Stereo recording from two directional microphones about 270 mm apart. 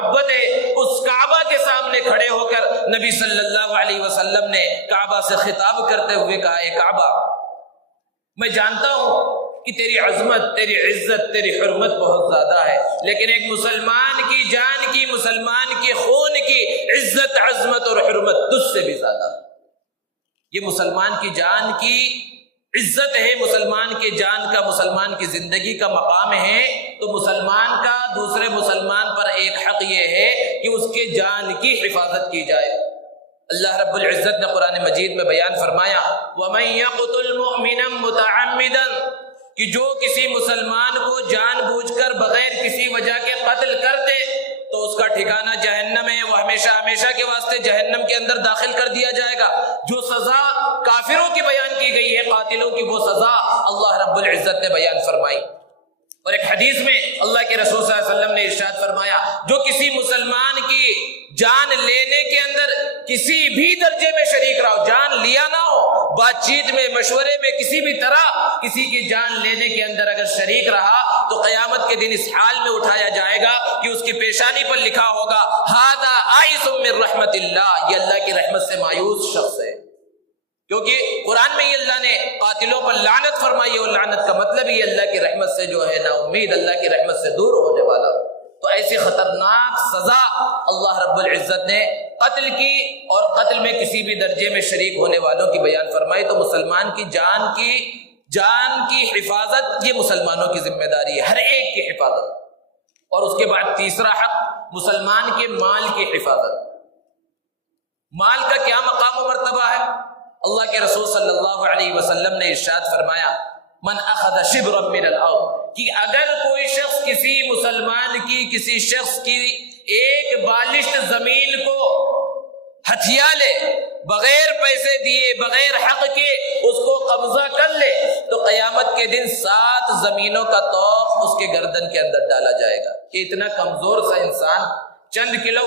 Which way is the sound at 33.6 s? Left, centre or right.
Right.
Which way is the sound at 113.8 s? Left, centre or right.
Right.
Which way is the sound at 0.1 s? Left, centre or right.
Right.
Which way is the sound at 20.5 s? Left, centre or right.
Right.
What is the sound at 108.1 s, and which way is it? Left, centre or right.
A man's voice, right.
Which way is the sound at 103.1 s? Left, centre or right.
Right.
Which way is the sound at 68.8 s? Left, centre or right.
Right.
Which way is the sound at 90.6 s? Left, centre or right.
Right.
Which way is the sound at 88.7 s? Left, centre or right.
Right.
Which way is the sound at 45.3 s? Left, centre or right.
Right.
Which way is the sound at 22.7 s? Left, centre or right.
Right.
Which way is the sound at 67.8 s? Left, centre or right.
Right.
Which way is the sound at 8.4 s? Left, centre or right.
Right.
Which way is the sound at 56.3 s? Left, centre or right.
Right.